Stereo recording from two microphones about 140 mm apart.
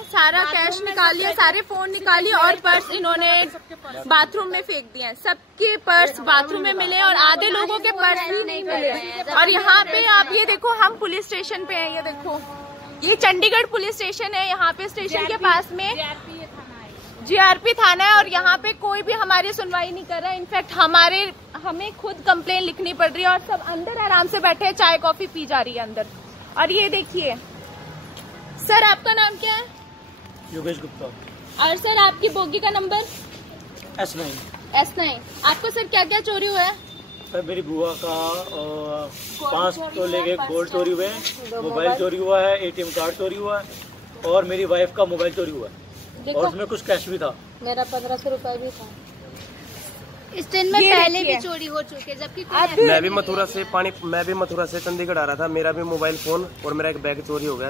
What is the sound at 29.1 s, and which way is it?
A woman's voice, 35° right (ahead or behind).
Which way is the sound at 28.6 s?
20° right (ahead or behind).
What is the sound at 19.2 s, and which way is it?
A woman's voice, 10° left (ahead or behind).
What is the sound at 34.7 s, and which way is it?
A woman's voice, 30° right (ahead or behind).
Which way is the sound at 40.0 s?
10° right (ahead or behind).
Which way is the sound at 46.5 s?
Centre (ahead or behind).